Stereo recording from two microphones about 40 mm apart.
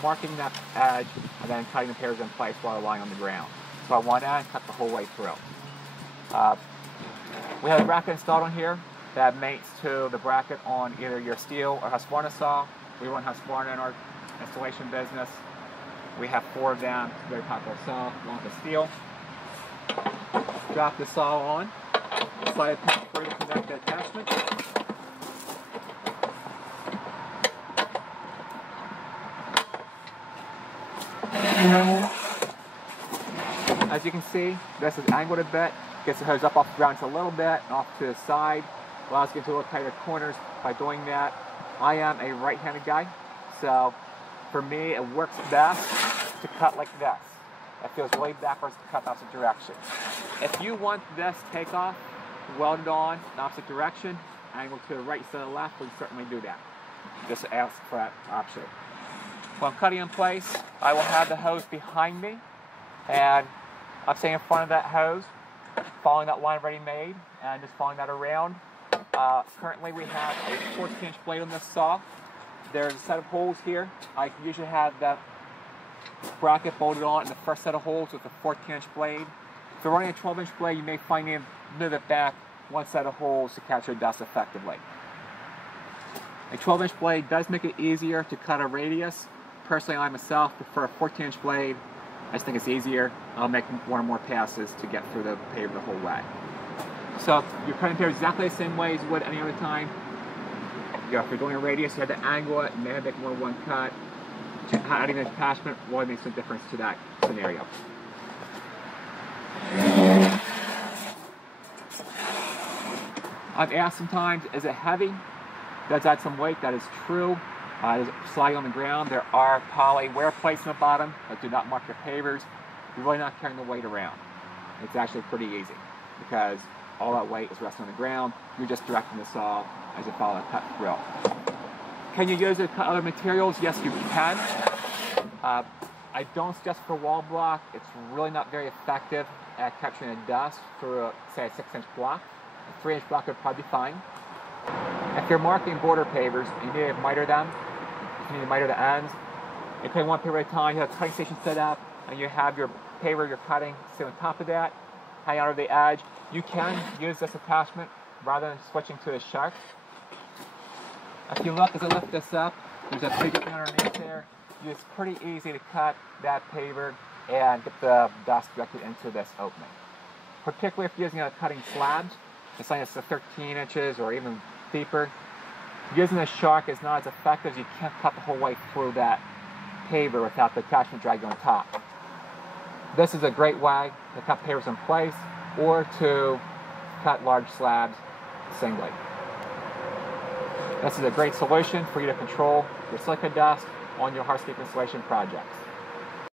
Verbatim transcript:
marking that edge and then cutting the pairs in place while they're lying on the ground. So I want to cut the whole way through. Uh, we have a bracket installed on here that mates to the bracket on either your Stihl or Husqvarna saw. We run Husqvarna in our installation business. We have four of them, very popular saw, along with Stihl. Drop the saw on, slide it pin through to connect the attachment. As you can see, this is angled a bit, gets the hose up off the ground a little bit and off to the side, allows you to get to a little tighter corners by doing that. I am a right-handed guy, so for me it works best to cut like this. It feels way backwards to cut the opposite direction. If you want this takeoff welded on the opposite direction, angled to the right instead of the left, we can certainly do that. Just ask for that option. When I'm cutting in place, I will have the hose behind me, and I'm staying in front of that hose, following that line already made, and just following that around. Uh, currently we have a fourteen inch blade on this saw. There's a set of holes here. I usually have that bracket bolted on in the first set of holes with a fourteen inch blade. If you're running a twelve inch blade, you may find me move it back one set of holes to capture dust effectively. A twelve inch blade does make it easier to cut a radius. Personally, I myself prefer a fourteen inch blade. I just think it's easier. I'll make one or more passes to get through the paver the whole way. So you're cutting pairs exactly the same way as you would any other time. You know, if you're doing a radius, you have to angle it, and then make more one cut. Adding an attachment really makes a difference to that scenario. I've asked sometimes, is it heavy? Does add some weight? That is true. Uh, it is sliding on the ground. There are poly wear plates on the bottom that do not mark your pavers. You're really not carrying the weight around. It's actually pretty easy because all that weight is resting on the ground. You're just directing the saw as you follow a cut through. Can you use it to cut other materials? Yes, you can. Uh, I don't suggest for wall block. It's really not very effective at capturing the dust through, a, say, a six inch block. A three inch block would probably be fine. If you're marking border pavers, you need to miter them. You need to miter the ends. You're cutting one paver at a time. You have a cutting station set up, and you have your paver you're cutting sit on top of that, hang out of the edge. You can use this attachment rather than switching to a shark. If you look as I lift this up, there's a pretty good thing underneath there. It's pretty easy to cut that paver and get the dust directed into this opening. Particularly if you're using a cutting slabs, it's like it's thirteen inches or even deeper. Using a shark is not as effective as you can't cut the whole way through that paver without the attachment dragging on top. This is a great way to cut pavers in place or to cut large slabs singly. This is a great solution for you to control your silica dust on your hardscape installation projects.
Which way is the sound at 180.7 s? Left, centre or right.
Left.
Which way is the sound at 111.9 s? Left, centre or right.
Left.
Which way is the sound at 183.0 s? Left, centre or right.
Left.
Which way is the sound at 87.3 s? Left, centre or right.
Left.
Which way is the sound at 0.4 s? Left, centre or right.
Left.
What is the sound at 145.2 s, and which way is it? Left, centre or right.
Speech, left.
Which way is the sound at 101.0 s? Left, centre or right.
Left.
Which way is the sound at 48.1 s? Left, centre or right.
Left.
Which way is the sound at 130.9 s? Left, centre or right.
Left.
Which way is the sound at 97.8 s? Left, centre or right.
Left.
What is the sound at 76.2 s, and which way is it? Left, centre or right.
Speech, left.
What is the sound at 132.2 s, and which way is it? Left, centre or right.
Speech, left.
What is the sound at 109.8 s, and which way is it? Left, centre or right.
Vehicle, left.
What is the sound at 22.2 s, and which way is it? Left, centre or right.
Speech, left.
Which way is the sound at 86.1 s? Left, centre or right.
Left.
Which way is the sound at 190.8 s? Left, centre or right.
Left.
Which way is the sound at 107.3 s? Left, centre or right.
Left.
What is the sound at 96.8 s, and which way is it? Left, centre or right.
Vehicle, left.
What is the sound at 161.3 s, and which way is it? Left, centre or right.
Speech, left.